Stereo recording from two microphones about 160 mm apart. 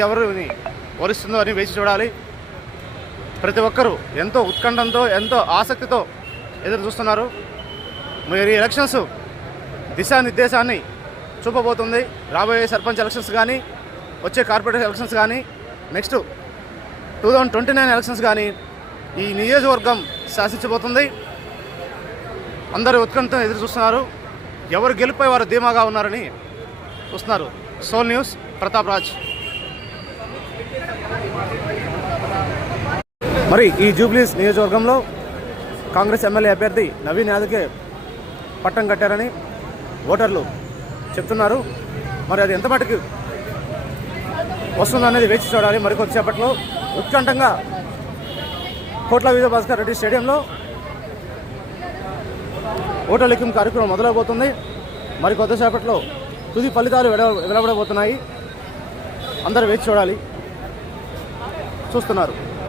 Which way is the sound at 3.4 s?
10° left (ahead or behind).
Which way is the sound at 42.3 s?
20° left (ahead or behind).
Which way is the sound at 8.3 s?
10° left (ahead or behind).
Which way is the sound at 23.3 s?
5° right (ahead or behind).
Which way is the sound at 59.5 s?
25° left (ahead or behind).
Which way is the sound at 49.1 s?
20° left (ahead or behind).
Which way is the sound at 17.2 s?
20° left (ahead or behind).